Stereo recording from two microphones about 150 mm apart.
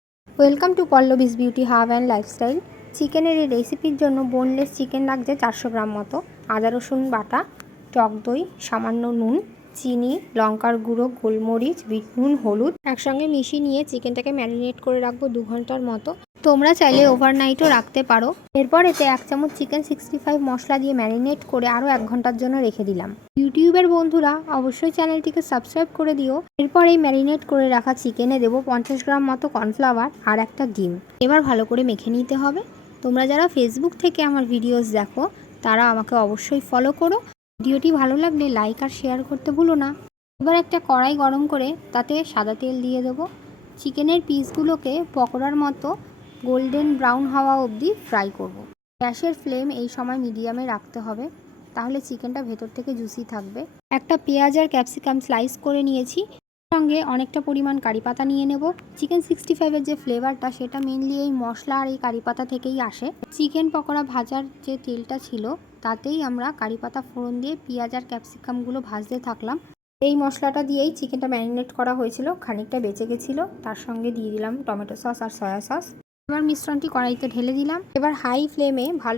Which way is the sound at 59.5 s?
35° left (ahead or behind).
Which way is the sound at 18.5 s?
20° left (ahead or behind).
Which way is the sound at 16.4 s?
60° left (ahead or behind).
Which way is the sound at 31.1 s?
45° left (ahead or behind).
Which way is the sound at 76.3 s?
25° left (ahead or behind).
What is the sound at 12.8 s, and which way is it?
Speech, 50° left (ahead or behind).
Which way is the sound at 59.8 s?
25° left (ahead or behind).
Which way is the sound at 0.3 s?
25° left (ahead or behind).